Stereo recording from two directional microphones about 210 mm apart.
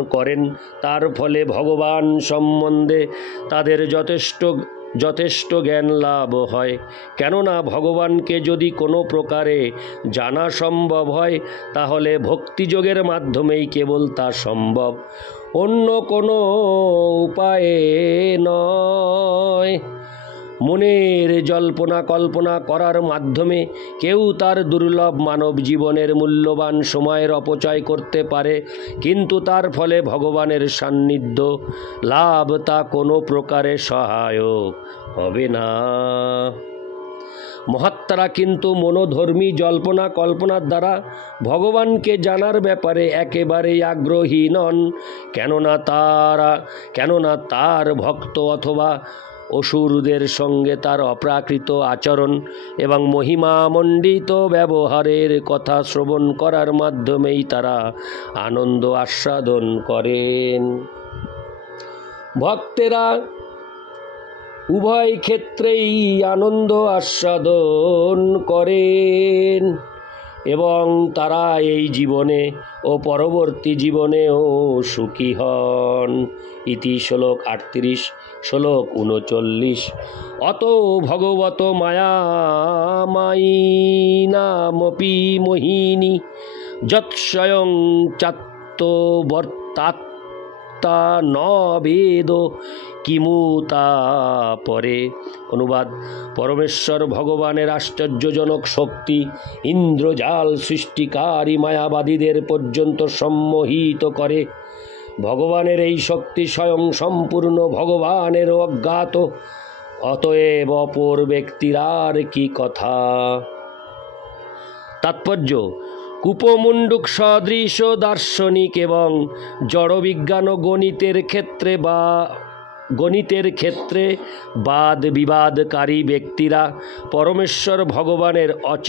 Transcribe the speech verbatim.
করেন, তার ফলে ভগবান সম্বন্ধে তাদের যথেষ্ট যথেষ্ট জ্ঞান লাভ হয়। কেননা ভগবানকে যদি কোনো প্রকারে জানা সম্ভব হয় তাহলে ভক্তিযোগের মাধ্যমেই কেবল তা সম্ভব, অন্য কোনো উপায়ে নয়। মনের জল্পনা কল্পনা করার মাধ্যমে কেউ তার দুর্লভ মানব জীবনের মূল্যবান সময়ের অপচয় করতে পারে, কিন্তু তার ফলে ভগবানের সান্নিধ্য লাভ তা কোনো প্রকারে সহায়ক হবে না। মহাত্মারা কিন্তু মনোধর্মী জল্পনা কল্পনার দ্বারা ভগবানকে জানার ব্যাপারে একেবারেই আগ্রহী নন, কেননা তারা কেননা তার ভক্ত অথবা অসুরদের সঙ্গে তার অপ্রাকৃত আচরণ এবং মহিমামণ্ডিত ব্যবহারের কথা শ্রবণ করার মাধ্যমেই তারা আনন্দ আস্বাদন করেন। ভক্তেরা উভয় ক্ষেত্রেই আনন্দ আস্বাদন করেন এবং তারা এই জীবনে ও পরবর্তী জীবনেও সুখী হন। ইতি শ্লোক আটত্রিশ। শ্লোক উনচল্লিশ। অত ভগবত মায়ামায়ী নামপি মোহিনী যৎস্বয়ং চাত্তবর্তাত্তা ন বেদ কিমুতা পরে। অনুবাদ: পরমেশ্বর ভগবানের আশ্চর্যজনক শক্তি ইন্দ্রজাল সৃষ্টিকারী মায়াবাদীদের পর্যন্ত সম্মোহিত করে। ভগবানের এই শক্তি স্বয়ং সম্পূর্ণ ভগবানের অজ্ঞাত, অতএব অপর ব্যক্তির আর কি কথা। তাৎপর্য: কূপমুণ্ডুক সদৃশ দার্শনিক এবং জড়বিজ্ঞান ও গণিতের ক্ষেত্রে বা গণিতের ক্ষেত্রে বাদ বিবাদকারী ব্যক্তিরা পরমেশ্বর ভগবানের অচি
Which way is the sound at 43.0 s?
50° left (ahead or behind).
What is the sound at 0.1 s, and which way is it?
Speech, 45° left (ahead or behind).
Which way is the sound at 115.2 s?
50° left (ahead or behind).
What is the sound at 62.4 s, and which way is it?
Speech, 25° left (ahead or behind).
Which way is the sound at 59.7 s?
25° left (ahead or behind).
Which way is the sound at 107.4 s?
30° left (ahead or behind).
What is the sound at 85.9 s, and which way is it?
Speech, 50° left (ahead or behind).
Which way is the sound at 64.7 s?
20° left (ahead or behind).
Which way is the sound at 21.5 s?
50° left (ahead or behind).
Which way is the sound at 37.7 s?
50° left (ahead or behind).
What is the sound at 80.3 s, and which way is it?
A man's voice, 45° left (ahead or behind).